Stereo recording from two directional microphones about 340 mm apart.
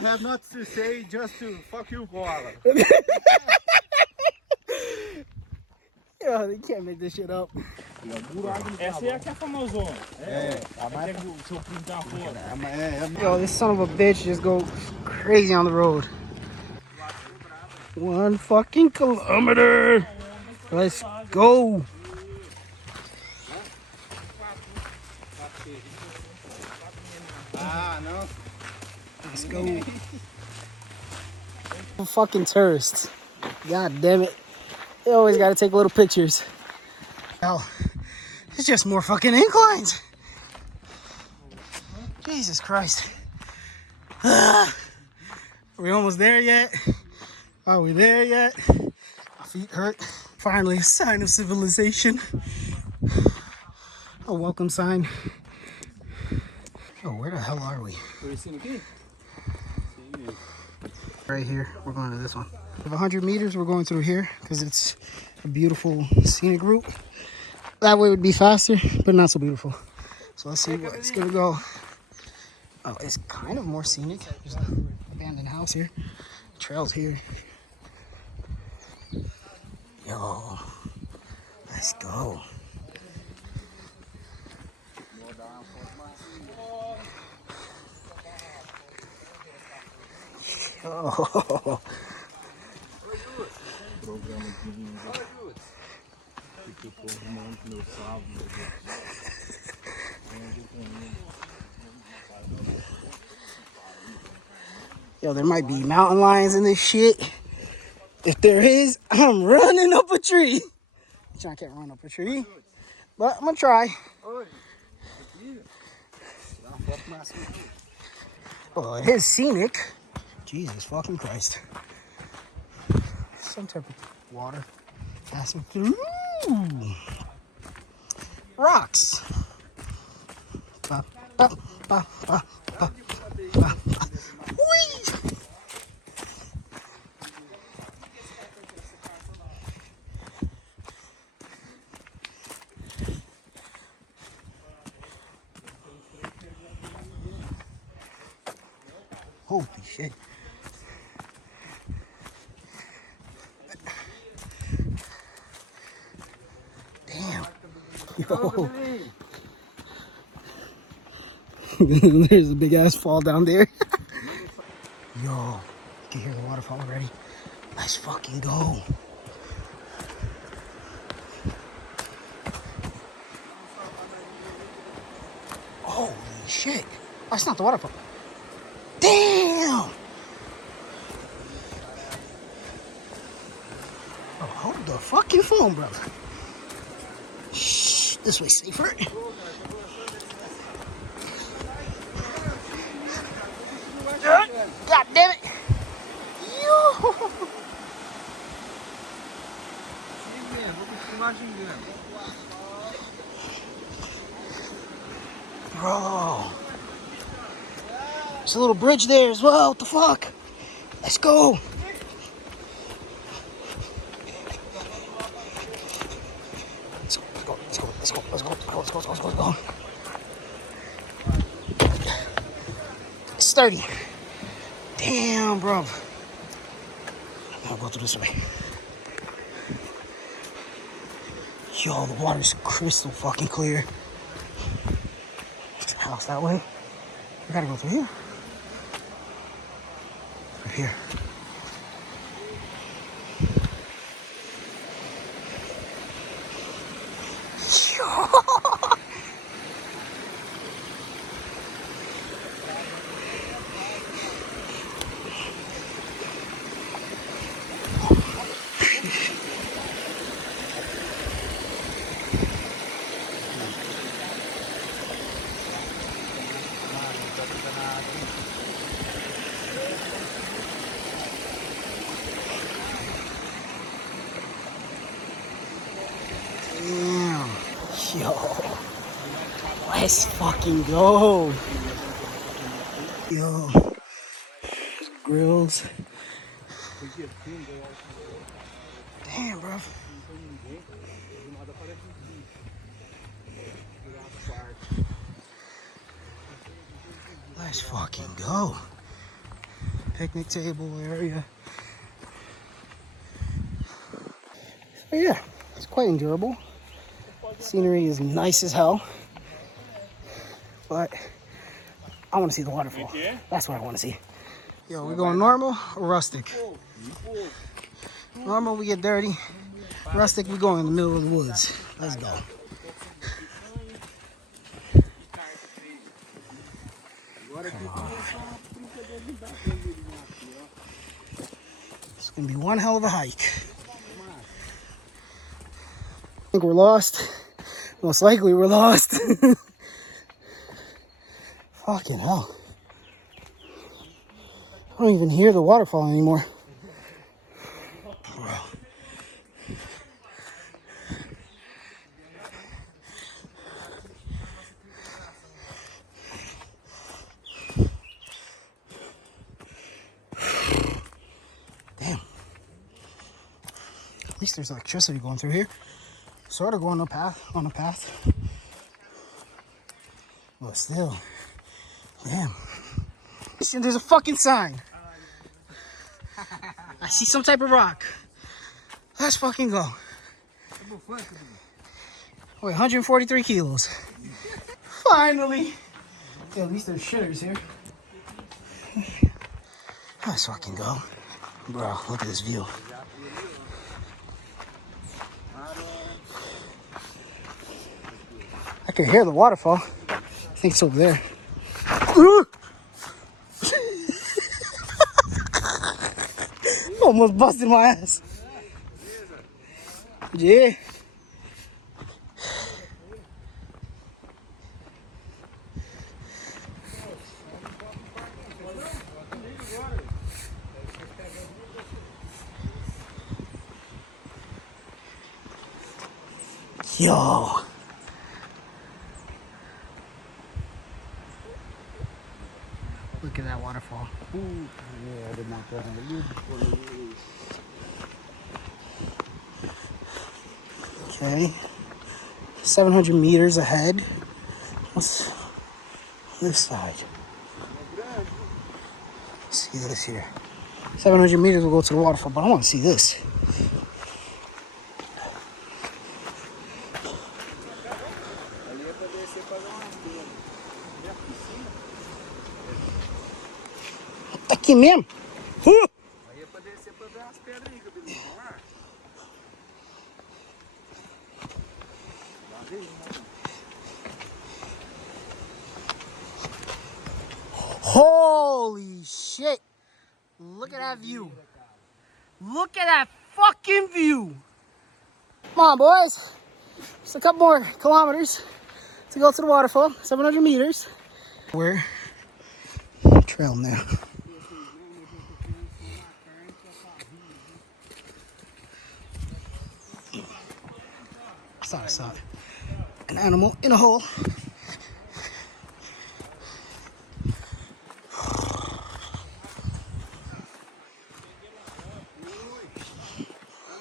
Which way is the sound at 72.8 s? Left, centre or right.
Centre.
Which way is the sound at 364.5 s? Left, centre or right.
Centre.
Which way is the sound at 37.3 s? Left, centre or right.
Centre.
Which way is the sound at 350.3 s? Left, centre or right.
Centre.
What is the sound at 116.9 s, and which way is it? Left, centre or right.
Speech, centre.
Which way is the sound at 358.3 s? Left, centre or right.
Left.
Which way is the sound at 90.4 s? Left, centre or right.
Centre.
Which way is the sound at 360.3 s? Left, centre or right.
Left.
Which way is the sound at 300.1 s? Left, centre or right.
Centre.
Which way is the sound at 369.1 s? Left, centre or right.
Centre.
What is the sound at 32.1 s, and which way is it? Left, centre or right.
Speech, centre.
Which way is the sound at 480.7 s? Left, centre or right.
Centre.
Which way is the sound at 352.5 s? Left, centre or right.
Centre.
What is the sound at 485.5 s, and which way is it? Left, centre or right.
Speech, centre.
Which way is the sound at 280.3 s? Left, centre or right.
Centre.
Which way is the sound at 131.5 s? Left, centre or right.
Left.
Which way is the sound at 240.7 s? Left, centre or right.
Centre.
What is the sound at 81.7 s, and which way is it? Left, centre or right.
Speech, centre.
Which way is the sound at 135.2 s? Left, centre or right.
Centre.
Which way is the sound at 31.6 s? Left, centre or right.
Centre.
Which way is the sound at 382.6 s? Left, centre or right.
Centre.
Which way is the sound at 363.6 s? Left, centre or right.
Centre.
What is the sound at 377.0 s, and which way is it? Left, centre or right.
Speech, centre.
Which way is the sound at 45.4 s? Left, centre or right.
Centre.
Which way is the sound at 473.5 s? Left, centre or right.
Left.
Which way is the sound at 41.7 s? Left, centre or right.
Centre.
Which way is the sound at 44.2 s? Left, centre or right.
Centre.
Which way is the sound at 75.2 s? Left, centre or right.
Left.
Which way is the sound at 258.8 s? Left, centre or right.
Left.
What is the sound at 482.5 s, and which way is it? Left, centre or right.
Speech, centre.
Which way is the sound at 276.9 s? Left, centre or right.
Centre.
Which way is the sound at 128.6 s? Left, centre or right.
Centre.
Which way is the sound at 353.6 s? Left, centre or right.
Centre.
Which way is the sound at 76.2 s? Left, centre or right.
Centre.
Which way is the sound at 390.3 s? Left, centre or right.
Centre.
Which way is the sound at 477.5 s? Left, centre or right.
Left.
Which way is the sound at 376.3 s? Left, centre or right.
Centre.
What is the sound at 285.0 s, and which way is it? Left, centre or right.
Speech, left.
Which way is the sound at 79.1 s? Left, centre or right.
Centre.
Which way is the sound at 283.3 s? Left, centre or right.
Centre.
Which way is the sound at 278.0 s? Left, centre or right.
Centre.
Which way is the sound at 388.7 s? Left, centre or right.
Left.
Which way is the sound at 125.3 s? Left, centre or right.
Centre.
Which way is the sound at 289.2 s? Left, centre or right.
Centre.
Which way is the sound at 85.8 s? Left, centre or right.
Centre.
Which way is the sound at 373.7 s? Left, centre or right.
Centre.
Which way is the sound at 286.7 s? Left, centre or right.
Centre.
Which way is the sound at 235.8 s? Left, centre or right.
Centre.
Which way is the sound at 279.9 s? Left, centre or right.
Centre.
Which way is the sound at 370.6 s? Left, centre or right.
Left.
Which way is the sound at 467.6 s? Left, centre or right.
Left.